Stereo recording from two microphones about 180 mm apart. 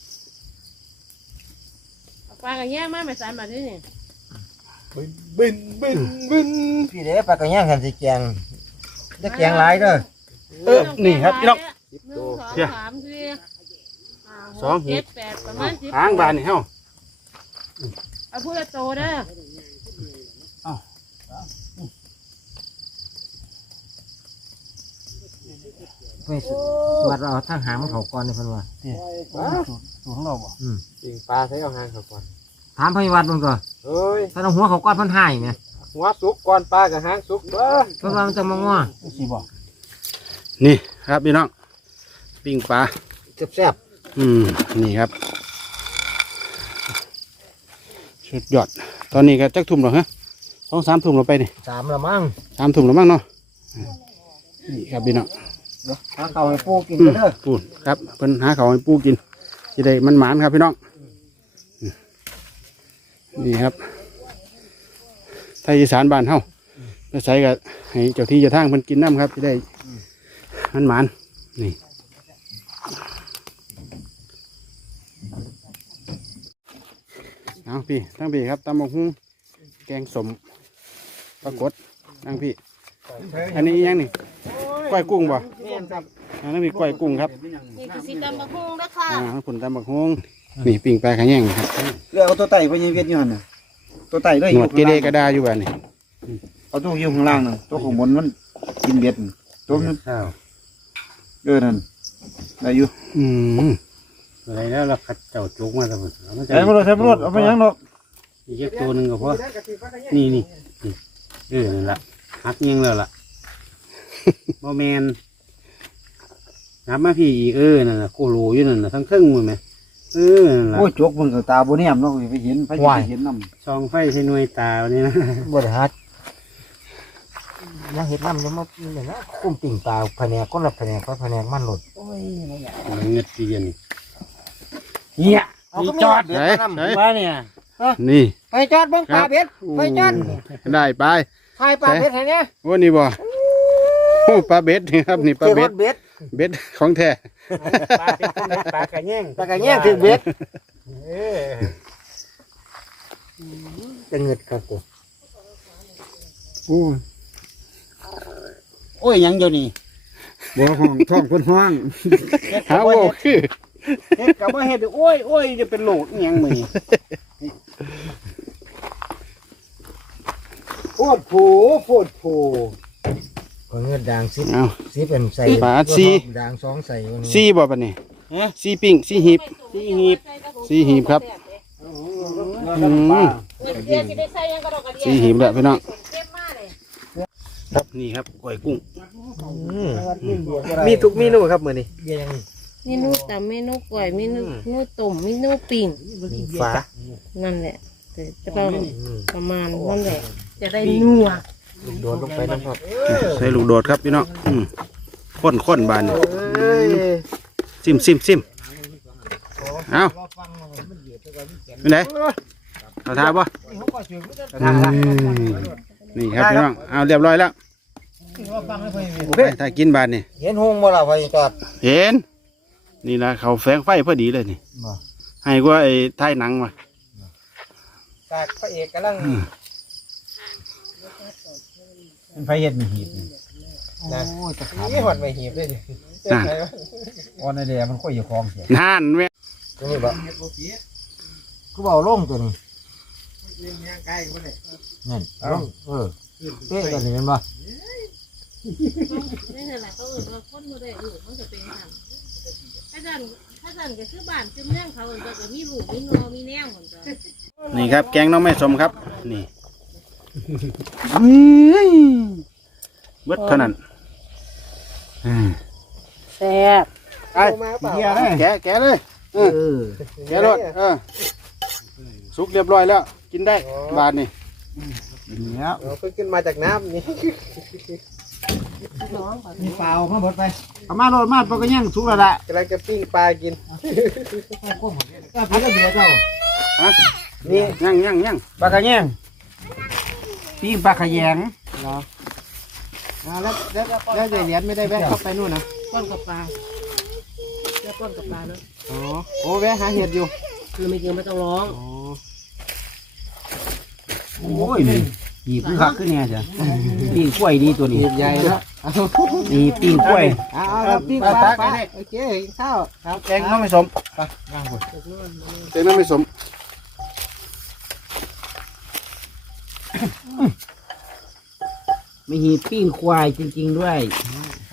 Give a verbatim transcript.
ปลากระแยงมาไม่สารแบบนี้นี่บินบินบินพี่เด้ปลากระแยงทำสีแกงจะแกงหลายเด้อเออนี่ครับพี่น้องหนึ่งสองสามสี่สองเจ็ดแปดประมาณสิบหางบานนี่เฮ้าเอาพูดละโตเด้อเอาไปวัดเราทั้งหางมันเขาก่อนนี่เพิ่นว่าสูงสูงเราบ่จริงปลาใช้เอาหางเขาก่อนถามพยาวัดมันก่อนเฮ้ยถ้าเราหัวเขาก้อนพันหายไงหัวสุกก้อนปลากับหางสุกเบ้อเพราะว่ามันจะมองว่าสิบ่นี่ครับพี่น้องปิ้งปลาแซ่บๆอืมนี่ครับสุดยอดตอนนี้ก็จักทุ่มหรอฮะสองสามทุ่มเราไปนี่สามละมั้งสามทุ่มละมั้งเนาะนี่ครับพี่น้องหาเขาให้ปูกินเด้อปูครับเพิ่นหาเขาให้ปูกินจะได้มันหมานครับพี่น้องนี่ครับไทยอีสานบ้านเฮาไปใส่กับให้เจ้าที่เจ้าทางเพิ่นกินน้ำครับจะได้มันหมานนี่เอาพี่ทั้งพี่ครับตำบักหุ่งแกงสมปลากดทั้งพี่อันนี้ยังนี่ก้อยกุ้งบ่อันนั้นมีก้อยกุ้งครับนี่คือสีตำบักหุ่งนะคะอ่าผลตำบักหุ่งนี่ปิ้งปลาขะแยงครับเลือกเอาตัวไต่ไปยังเวียดอยู่หันน่ะตัวไต่ได้หนวดเกเรกระดาอยู่แบบนี้เอาตัวอยู่ข้างล่างน่ะตัวของบนมันกินเวียดตัวมันเดินนั่นได้อยู่อืมอะไรแล้วเราขัดเจ้าจุกมาทำไมใช้รถใช้รถเอาไปยังรถอีกแค่ตัวหนึ่งก็พอนี่นี่เออนั่นแหละหักยังเลยล่ะโมเมนน้ำมาพี่อีกเออนั่นน่ะโคโลอยู่นั่นน่ะทั้งครึ่งมือไหมเออโอ้ยจุกมันกับตาโบเนียมเนาะไปเห็นไปเห็นน้ำช่องไฟใช้หน่วยตาวันนี้นะบริหัดยังเห็นน้ำยังมาเนี่ยนะคุ้มติ่งตาแผนกก้นละแผนกก็แผนกมันหลุดโอ้ยมันเงือกตีนเนี่ยมีจอดไหนมาเนี่ยนี่ไปจอดเบื้องปลาเบ็ดไปจอดได้ไปถ่ายปลาเบ็ดเห็นไหมว่านี่บ่โอ้ปลาเบ็ดนี่ครับนี่ปลาเบ็ดเบ็ดเบ็ดของแท้ปลาปลากระแยงปลากระแยงถึงเบ็ดจะเงือกครับกูโอ้โอ้ยยังเดี๋ยวนี้บ่ห้องท้องคนห้องหาว่าคือเฮ็ดกับว่าเฮ็ดโอ้ยโอ้ยจะเป็นโหลดยังมือ โพดโผโพดโผก็เงือด่างสิสิเป็นใส่ปลาซีด่างสองใส่ซีบ่ปะนี่ซีปิ้งซีหีบซีหีบซีหีบครับซีหีบแหละพี่น้องครับนี่ครับก๋วยกุ้งมีทุกเมนูครับเหมือนนี่เมนูตำเมนูก๋วยเมนูเมนูต้มเมนูปิ้งฟ้านั่นแหละจะประมาณนั่นแหละจะได้นัวลูกโดดลงไปนะครับใส่ลูกโดดครับพี่น้องข้นข้นบานซิมซิมซิมเอาเป็นไงเอาทาป่ะนี่ครับพี่น้องเอาเรียบร้อยแล้วถ้ากินบานนี่เห็นหงมาแล้วไฟจอดเห็นนี่นะเขาแฝงไฟพอดีเลยนี่ให้ว่าไอ้ท้ายหนังมาจากพระเอกกำลังเป็นไฟเห็ดมีหีบนะโอ้จะขาดไม่หอดไม่หีบเลยนั่นอ๋อในเดียมันค่อยอยู่คลองเสียนั่นเว้ยตัวนี้บ่กูบอกล่งตัวนี้นั่นล่งเออเตะกันเห็นบ่ไม่ใช่หรอกเขาเออว่าคนมาได้ลูกมันจะเป็นทางถ้าจันถ้าจันก็คือบ้านจุ่มเลี้ยงเขาจะก็มีลูกมีนอมีแนวเหมือนกันนี่ครับแกงน้องแม่สมครับนี่เบิดเท่านั้นแซ่บไอ้แกะแกะเลยแกะรถเออสุกเรียบร้อยแล้วกินได้บาทนี่เนี่ยเพิ่งขึ้นมาจากน้ำนี่มีเปล่ามาหมดไปเอามาโรดมาปลากระยังสุกแล้วละกำลังจะปิ้งปลากินก็พักก็เบียร์เจ้าฮะนี่ยังยังยังปลากระยังปิ้งปลากระแยงเหรอแล้วแล้วแล้วใจเหรียญไม่ได้แวะเข้าไปนู่นนะป้อนกับปลาแล้วป้อนกับปลาเนาะอ๋อโอ้แวะหาเห็ดอยู่คือไม่เกี่ยวไม่ต้องร้องโอ้ยนี่หีบผักขึ้นเนี่ยจ้ะปิ้งกล้วยดีตัวนี้ใหญ่แล้วนี่ปิ้งกล้วยอ่าครับปิ้งปลาปลาโอเคข้าวครับแกงน้องไม่สมไปย่างหมดแกงน้องไม่สมไม่หีบปิ้งควายจริงๆด้วย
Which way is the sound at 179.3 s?
30° left (ahead or behind).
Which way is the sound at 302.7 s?
50° right (ahead or behind).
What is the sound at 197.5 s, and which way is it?
Speech, 65° left (ahead or behind).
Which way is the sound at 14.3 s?
10° right (ahead or behind).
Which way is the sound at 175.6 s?
5° right (ahead or behind).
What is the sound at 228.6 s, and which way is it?
Speech, 25° left (ahead or behind).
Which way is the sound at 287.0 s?
65° right (ahead or behind).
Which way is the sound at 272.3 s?
30° left (ahead or behind).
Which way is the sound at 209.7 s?
Centre (ahead or behind).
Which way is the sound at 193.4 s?
55° left (ahead or behind).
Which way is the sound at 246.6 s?
25° left (ahead or behind).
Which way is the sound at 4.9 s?
50° right (ahead or behind).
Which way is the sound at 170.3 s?
5° right (ahead or behind).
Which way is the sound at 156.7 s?
70° right (ahead or behind).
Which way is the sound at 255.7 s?
50° left (ahead or behind).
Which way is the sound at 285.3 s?
50° left (ahead or behind).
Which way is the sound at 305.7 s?
10° left (ahead or behind).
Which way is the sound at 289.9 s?
45° left (ahead or behind).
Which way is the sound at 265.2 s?
5° left (ahead or behind).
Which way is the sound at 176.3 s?
55° left (ahead or behind).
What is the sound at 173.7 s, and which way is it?
Speech, 50° left (ahead or behind).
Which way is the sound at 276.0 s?
20° right (ahead or behind).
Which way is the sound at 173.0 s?
40° left (ahead or behind).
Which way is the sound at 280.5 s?
5° left (ahead or behind).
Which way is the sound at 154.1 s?
45° left (ahead or behind).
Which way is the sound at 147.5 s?
10° left (ahead or behind).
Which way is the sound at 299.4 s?
15° right (ahead or behind).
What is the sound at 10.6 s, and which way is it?
Goat, 5° right (ahead or behind).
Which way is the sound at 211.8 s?
Centre (ahead or behind).